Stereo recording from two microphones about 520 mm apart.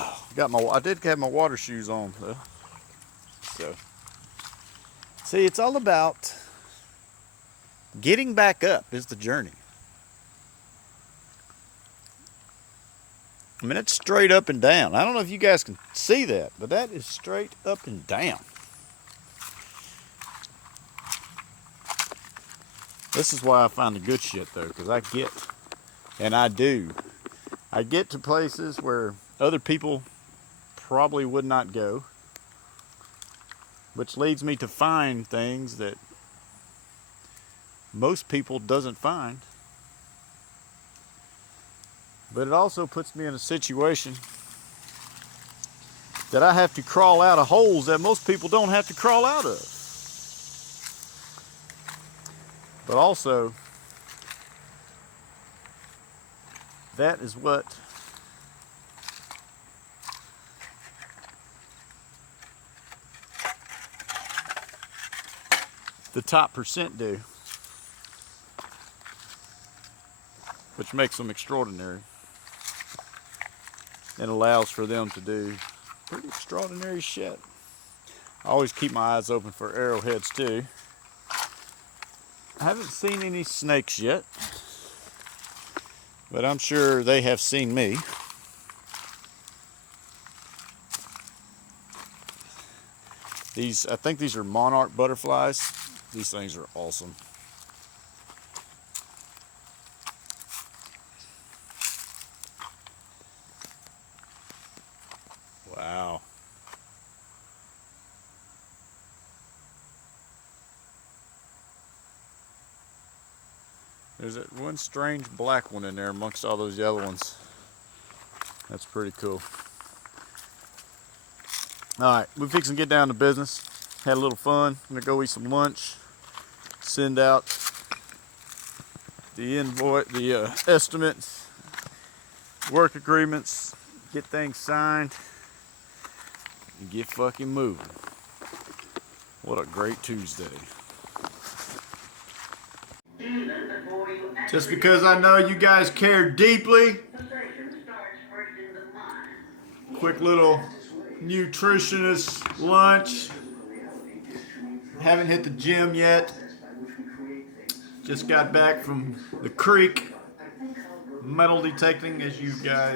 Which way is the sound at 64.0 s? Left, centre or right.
Right.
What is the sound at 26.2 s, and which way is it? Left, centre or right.
Speech, centre.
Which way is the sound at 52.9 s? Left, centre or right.
Right.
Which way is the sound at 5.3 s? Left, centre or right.
Centre.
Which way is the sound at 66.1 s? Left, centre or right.
Right.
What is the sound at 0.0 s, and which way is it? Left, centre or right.
Speech, centre.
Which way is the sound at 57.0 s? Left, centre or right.
Right.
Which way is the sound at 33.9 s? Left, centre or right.
Right.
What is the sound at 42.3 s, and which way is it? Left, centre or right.
Speech, right.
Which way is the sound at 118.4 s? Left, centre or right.
Right.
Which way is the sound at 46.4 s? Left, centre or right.
Right.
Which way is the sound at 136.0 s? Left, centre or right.
Right.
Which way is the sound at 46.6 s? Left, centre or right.
Right.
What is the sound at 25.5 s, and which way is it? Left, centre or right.
Walk, right.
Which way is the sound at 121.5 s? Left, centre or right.
Right.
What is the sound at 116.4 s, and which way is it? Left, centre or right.
Speech, centre.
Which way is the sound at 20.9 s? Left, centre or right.
Right.